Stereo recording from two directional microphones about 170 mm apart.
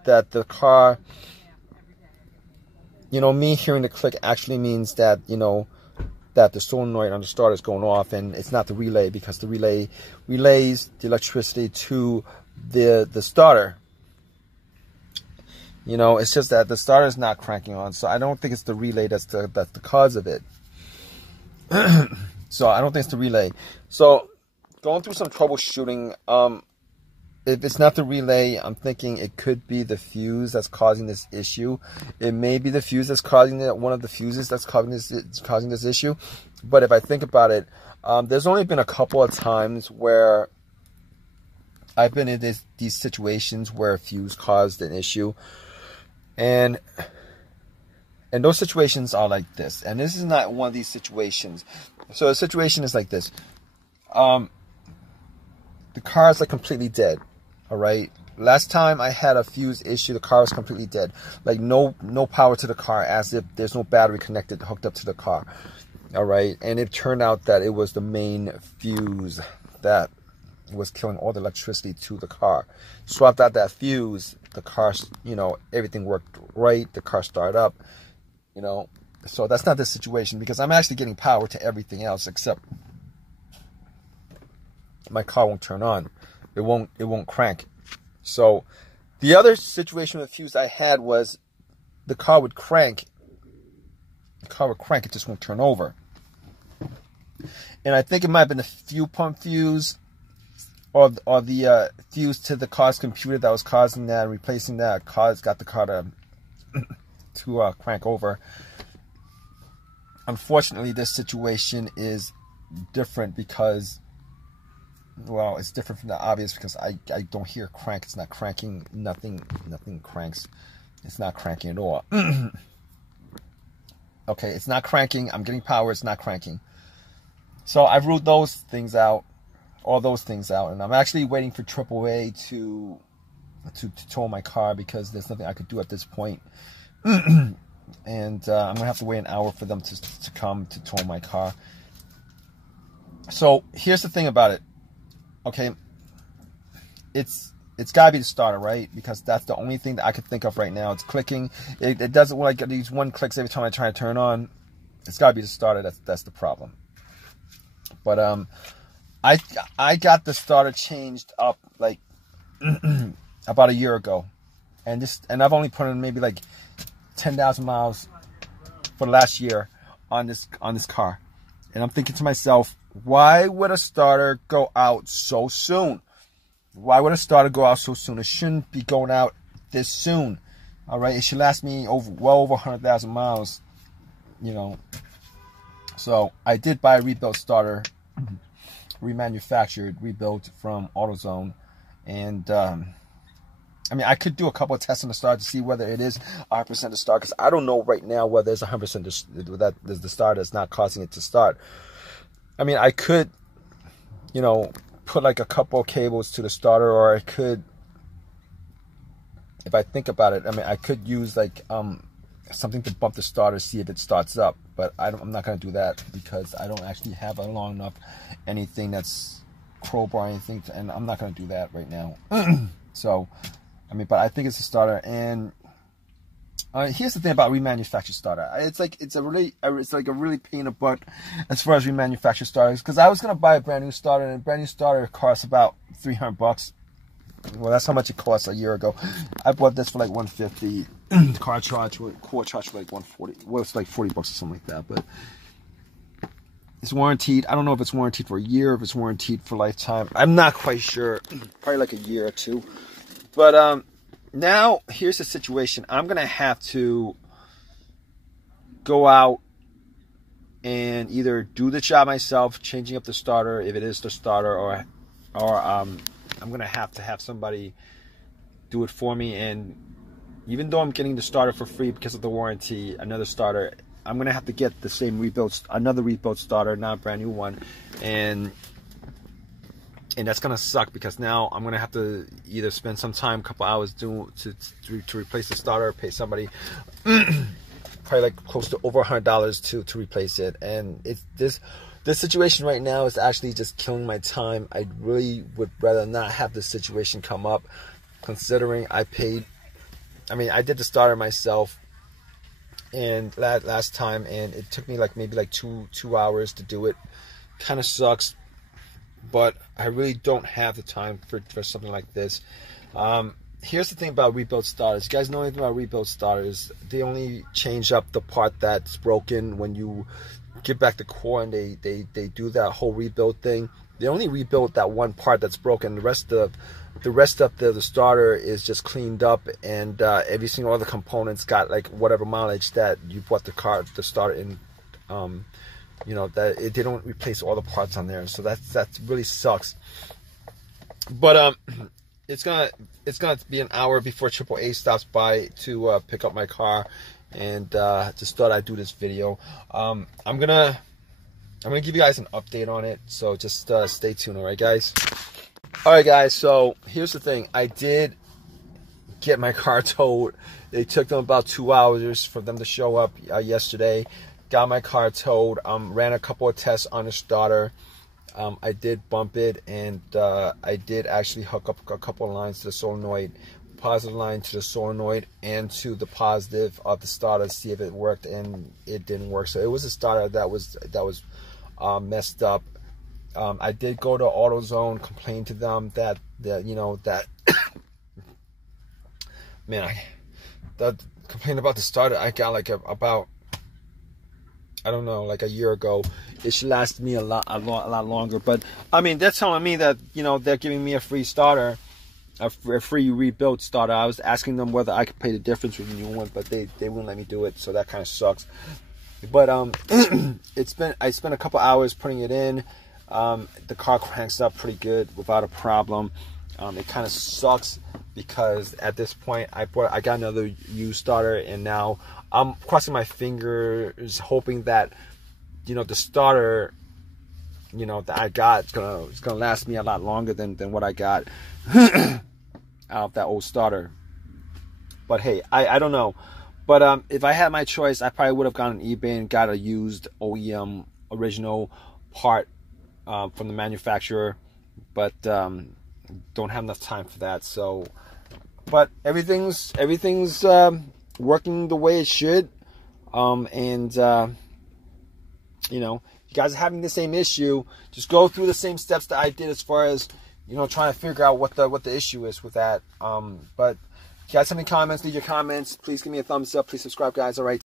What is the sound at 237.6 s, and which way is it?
Speech, 20° right (ahead or behind).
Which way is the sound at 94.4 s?
25° right (ahead or behind).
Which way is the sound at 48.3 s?
5° right (ahead or behind).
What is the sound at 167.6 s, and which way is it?
Speech, 10° right (ahead or behind).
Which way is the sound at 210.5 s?
10° right (ahead or behind).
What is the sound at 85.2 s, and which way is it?
Speech, 15° right (ahead or behind).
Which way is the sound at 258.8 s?
Centre (ahead or behind).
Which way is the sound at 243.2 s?
15° left (ahead or behind).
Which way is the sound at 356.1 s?
10° left (ahead or behind).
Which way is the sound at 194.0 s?
20° right (ahead or behind).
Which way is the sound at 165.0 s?
15° right (ahead or behind).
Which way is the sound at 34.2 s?
20° right (ahead or behind).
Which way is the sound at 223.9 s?
20° right (ahead or behind).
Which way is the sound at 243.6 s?
5° left (ahead or behind).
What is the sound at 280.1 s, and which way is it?
Speech, 20° right (ahead or behind).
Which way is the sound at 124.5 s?
25° right (ahead or behind).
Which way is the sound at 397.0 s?
15° left (ahead or behind).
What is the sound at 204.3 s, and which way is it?
Speech, 10° right (ahead or behind).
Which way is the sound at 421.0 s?
10° right (ahead or behind).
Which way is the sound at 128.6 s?
20° right (ahead or behind).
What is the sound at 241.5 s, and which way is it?
Speech, 5° left (ahead or behind).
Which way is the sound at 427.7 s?
15° right (ahead or behind).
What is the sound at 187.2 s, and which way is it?
Speech, 20° right (ahead or behind).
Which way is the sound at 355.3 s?
Centre (ahead or behind).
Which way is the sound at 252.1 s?
30° left (ahead or behind).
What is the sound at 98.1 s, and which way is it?
Speech, 25° right (ahead or behind).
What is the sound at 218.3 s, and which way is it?
Speech, 20° right (ahead or behind).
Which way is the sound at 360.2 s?
25° right (ahead or behind).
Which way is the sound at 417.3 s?
30° right (ahead or behind).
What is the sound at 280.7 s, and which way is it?
Speech, 15° right (ahead or behind).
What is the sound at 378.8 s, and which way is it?
Speech, 20° right (ahead or behind).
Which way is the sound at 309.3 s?
40° right (ahead or behind).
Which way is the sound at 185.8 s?
20° right (ahead or behind).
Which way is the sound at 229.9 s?
10° right (ahead or behind).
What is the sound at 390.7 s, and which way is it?
Speech, 25° right (ahead or behind).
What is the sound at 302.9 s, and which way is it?
Speech, 25° right (ahead or behind).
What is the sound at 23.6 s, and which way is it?
Speech, 15° right (ahead or behind).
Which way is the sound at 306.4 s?
20° right (ahead or behind).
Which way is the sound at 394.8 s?
30° right (ahead or behind).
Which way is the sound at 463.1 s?
40° right (ahead or behind).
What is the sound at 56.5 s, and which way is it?
Speech, 10° right (ahead or behind).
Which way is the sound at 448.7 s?
20° right (ahead or behind).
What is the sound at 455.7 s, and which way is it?
Speech, 20° left (ahead or behind).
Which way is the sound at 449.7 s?
5° left (ahead or behind).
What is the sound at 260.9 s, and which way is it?
Speech, centre (ahead or behind).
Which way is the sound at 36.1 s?
10° right (ahead or behind).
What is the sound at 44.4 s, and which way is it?
Speech, 5° right (ahead or behind).